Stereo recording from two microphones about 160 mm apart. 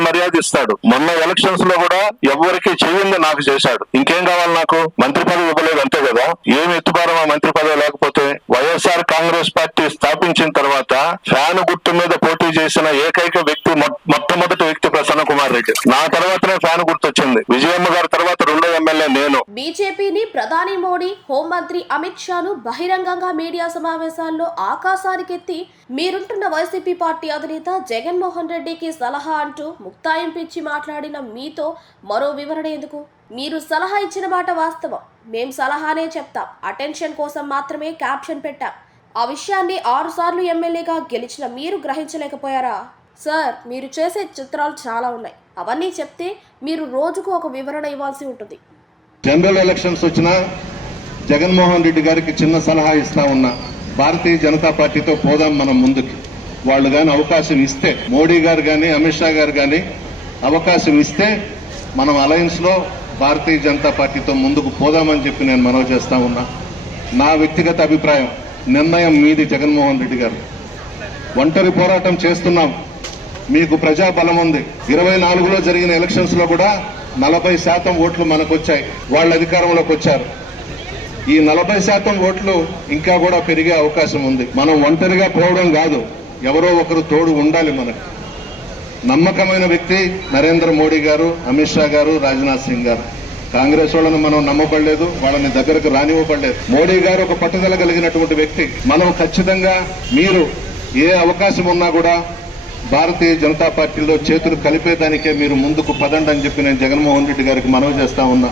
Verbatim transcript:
మర్యాద ఇస్తాడు. మొన్న ఎలక్షన్స్ లో కూడా ఎవరికి చెయ్యింది నాకు చేశాడు. ఇంకేం కావాలి నాకు? మంత్రి పదవి ఇవ్వలేదు అంతే కదా. ఏమి ఎత్తుపారం ఆ మంత్రి పదవి లేకపోతే? వైఎస్ఆర్ కాంగ్రెస్ పార్టీ స్థాపించిన తర్వాత ఫ్యాన్ గుర్తు మీద పోటీ చేసిన ఏకైక వ్యక్తి మొట్టమొదటి వ్యక్తి ప్రసన్న కుమార్ రెడ్డి. నా తర్వాతనే ఫ్యాన్ గుర్తు వచ్చింది. విజయమ్మ గారి తర్వాత రెండో ఎమ్మెల్యే నేను. బీజేపీని ప్రధాని మోడీ, హోంమంత్రి అమిత్ షాను బహిరంగంగా మీడియా సమావేశాల్లో ఆకాశానికెత్తి మీరుంటున్న వైసీపీ పార్టీ అధినేత జగన్మోహన్ రెడ్డికి సలహా అంటూ ముక్తాయింపిచ్చి మాట్లాడిన మీతో మరో వివరణ ఎందుకు? మీరు సలహా ఇచ్చిన మాట వాస్తవం. మేం సలహానే చెప్తాం. అటెన్షన్ కోసం మాత్రమే క్యాప్షన్ పెట్టాం. ఆ విషయాన్ని ఆరు సార్లు ఎమ్మెల్యేగా గెలిచిన మీరు గ్రహించలేకపోయారా? సార్, మీరు చేసే చిత్రాలు చాలా ఉన్నాయి. అవన్నీ చెప్తే మీరు రోజుకు ఒక వివరణ ఇవ్వాల్సి ఉంటుంది. జనరల్ ఎలక్షన్స్ వచ్చినా జగన్మోహన్ రెడ్డి గారికి చిన్న సలహా ఇస్తా ఉన్నా, భారతీయ జనతా పార్టీతో పోదాం మనం ముందుకి. వాళ్ళు గాని అవకాశం ఇస్తే, మోడీ గారు గాని అమిత్ షా గారు గాని అవకాశం ఇస్తే మనం అలయన్స్ లో భారతీయ జనతా పార్టీతో ముందుకు పోదామని చెప్పి నేను మనవి చేస్తా ఉన్నా. నా వ్యక్తిగత అభిప్రాయం, నిర్ణయం మీది జగన్మోహన్ రెడ్డి గారు. ఒంటరి పోరాటం చేస్తున్నాం. మీకు ప్రజా బలం ఉంది. ఇరవై నాలుగులో జరిగిన ఎలక్షన్స్ లో కూడా నలభై శాతం ఓట్లు మనకు వచ్చాయి. వాళ్ళు అధికారంలోకి వచ్చారు. ఈ నలభై శాతం ఓట్లు ఇంకా కూడా పెరిగే అవకాశం ఉంది. మనం ఒంటరిగా పోవడం కాదు, ఎవరో ఒకరు తోడు ఉండాలి మనకు. నమ్మకమైన వ్యక్తి నరేంద్ర మోడీ గారు, అమిత్ షా గారు, రాజ్నాథ్ సింగ్ గారు. కాంగ్రెస్ వాళ్ళని మనం నమ్మబడలేదు, వాళ్ళని దగ్గరకు రానివ్వబడలేదు. మోడీ గారు ఒక పట్టుదల కలిగినటువంటి వ్యక్తి. మనం ఖచ్చితంగా మీరు ఏ అవకాశం ఉన్నా కూడా భారతీయ జనతా పార్టీలో చేతులు కలిపేదానికే మీరు ముందుకు పదండి అని చెప్పి నేను జగన్మోహన్ రెడ్డి గారికి మనవి చేస్తా ఉన్నా.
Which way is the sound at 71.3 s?
90° left.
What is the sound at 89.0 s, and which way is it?
A man's voice, 90° left.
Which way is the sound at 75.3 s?
75° left (ahead or behind).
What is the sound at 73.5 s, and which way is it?
A man's voice, 55° left (ahead or behind).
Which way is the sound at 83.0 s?
90° left.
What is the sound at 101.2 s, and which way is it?
Speech, 45° left (ahead or behind).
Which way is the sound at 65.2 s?
90° left.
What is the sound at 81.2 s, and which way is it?
A man's voice, 90° left.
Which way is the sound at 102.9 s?
80° left.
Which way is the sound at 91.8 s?
75° left (ahead or behind).